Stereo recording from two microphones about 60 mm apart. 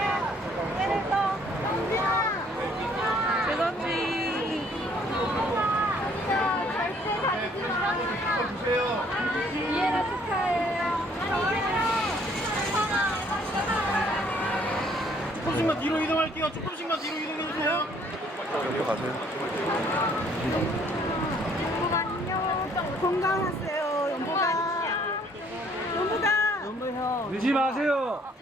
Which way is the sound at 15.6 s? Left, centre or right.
Left.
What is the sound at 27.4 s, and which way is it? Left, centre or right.
A man's voice, centre.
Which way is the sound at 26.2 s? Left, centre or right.
Left.